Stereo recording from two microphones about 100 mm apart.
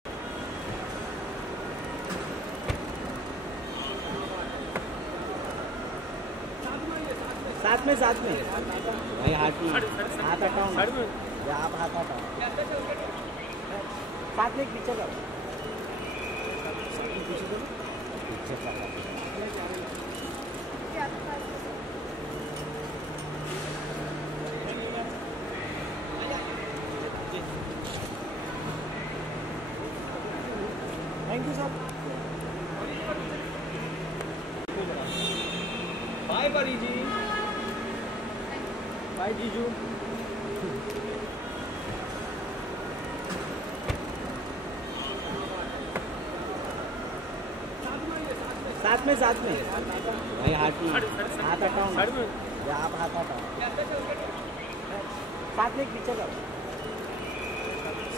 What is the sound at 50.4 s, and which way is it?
Speech, 70° right (ahead or behind).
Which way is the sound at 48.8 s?
65° right (ahead or behind).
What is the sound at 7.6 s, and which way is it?
Speech, 65° right (ahead or behind).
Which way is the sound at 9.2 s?
75° right (ahead or behind).